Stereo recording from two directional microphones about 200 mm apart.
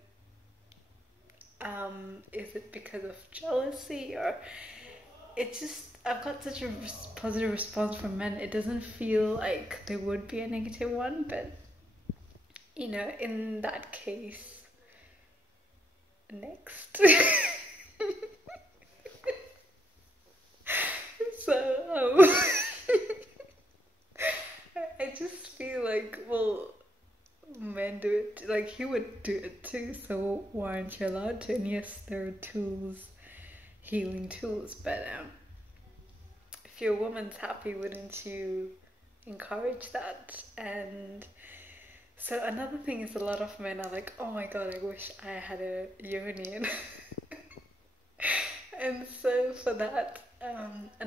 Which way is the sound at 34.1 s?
5° right (ahead or behind).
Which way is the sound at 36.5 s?
5° right (ahead or behind).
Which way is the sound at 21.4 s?
5° right (ahead or behind).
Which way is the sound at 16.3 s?
10° right (ahead or behind).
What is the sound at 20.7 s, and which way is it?
Gasp, 10° right (ahead or behind).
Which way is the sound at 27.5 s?
10° right (ahead or behind).